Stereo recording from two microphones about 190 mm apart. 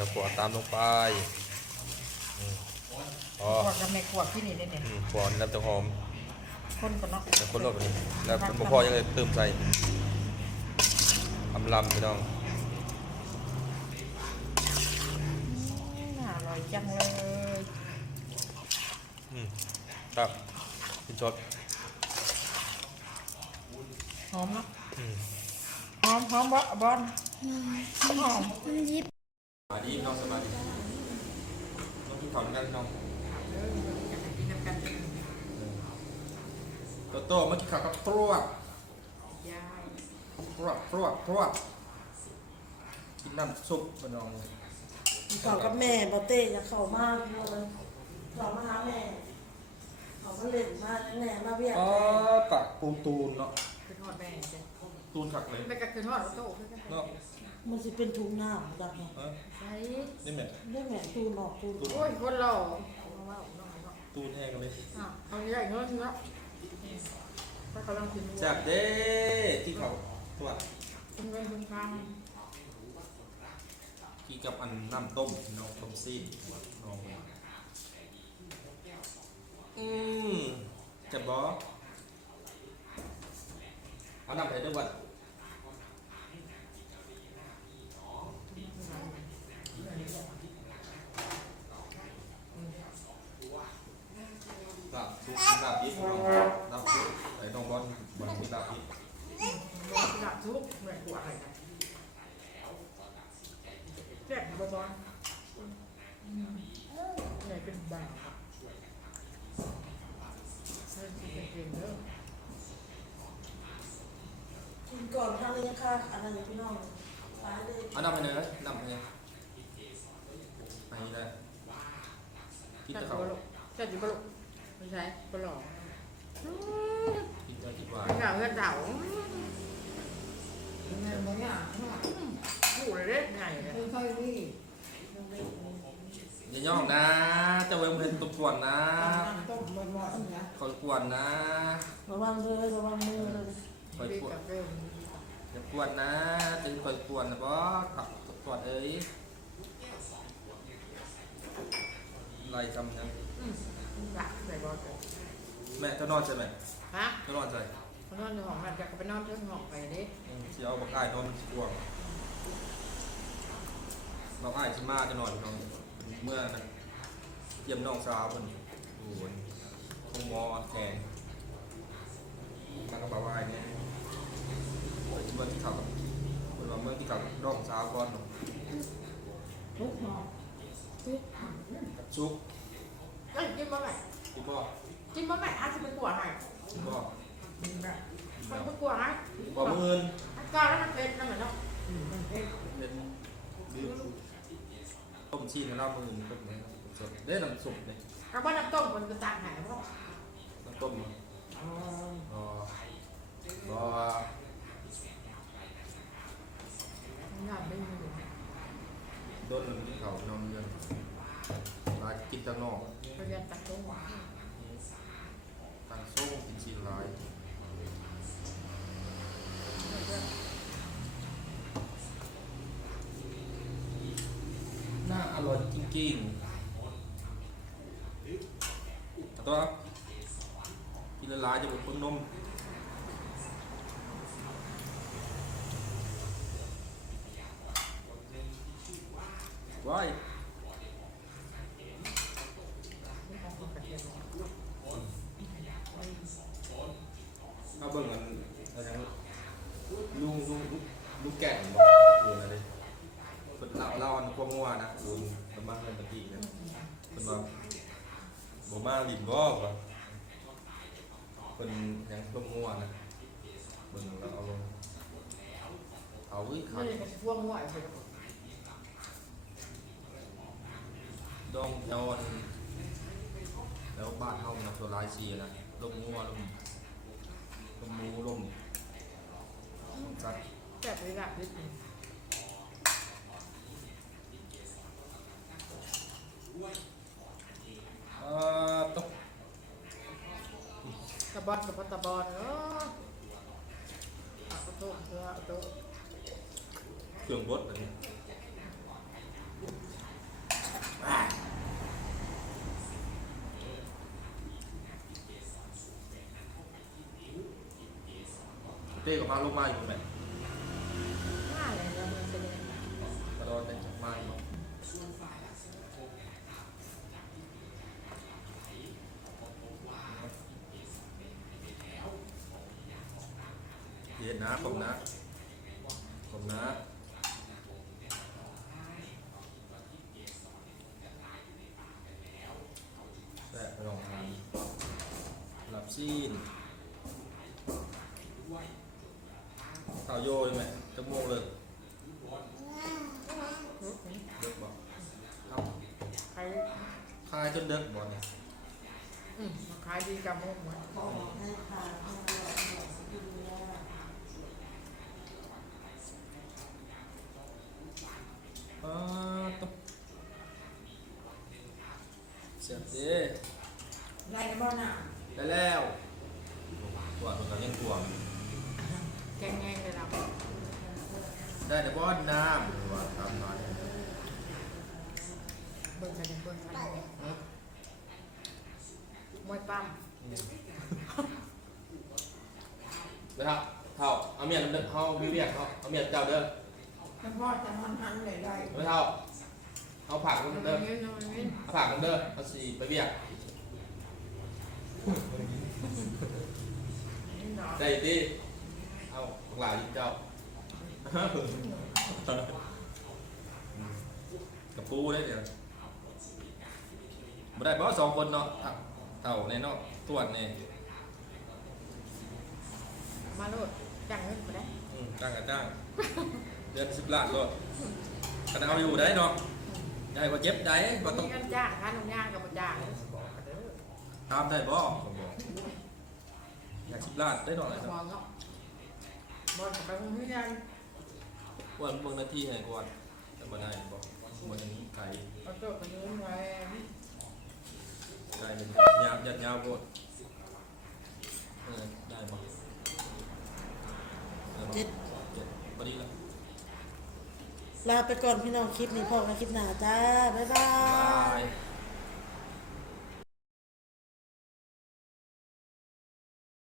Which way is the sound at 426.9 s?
25° right (ahead or behind).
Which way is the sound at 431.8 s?
25° right (ahead or behind).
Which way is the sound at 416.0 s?
5° right (ahead or behind).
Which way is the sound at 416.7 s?
25° right (ahead or behind).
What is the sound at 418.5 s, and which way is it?
A man's voice, 20° right (ahead or behind).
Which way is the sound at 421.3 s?
5° right (ahead or behind).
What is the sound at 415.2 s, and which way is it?
A man's voice, 25° right (ahead or behind).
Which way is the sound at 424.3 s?
20° right (ahead or behind).